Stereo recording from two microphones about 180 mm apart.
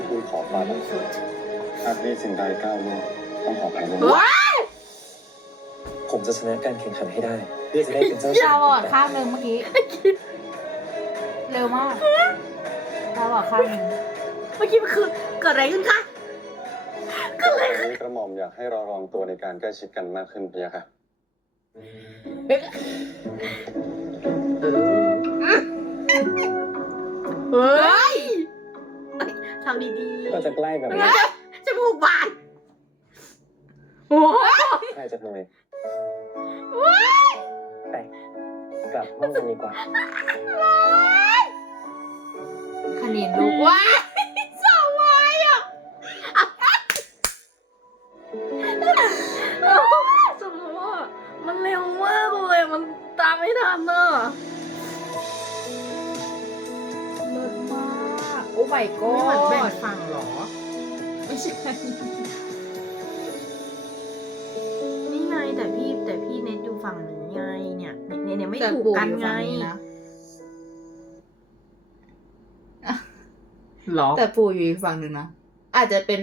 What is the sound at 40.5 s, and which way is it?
Speech, 15° right (ahead or behind).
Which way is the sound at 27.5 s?
5° left (ahead or behind).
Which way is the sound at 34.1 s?
5° left (ahead or behind).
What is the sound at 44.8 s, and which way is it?
Baby cry, 15° right (ahead or behind).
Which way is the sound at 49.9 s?
15° right (ahead or behind).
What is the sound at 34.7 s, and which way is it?
Speech, 5° left (ahead or behind).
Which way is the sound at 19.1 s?
5° left (ahead or behind).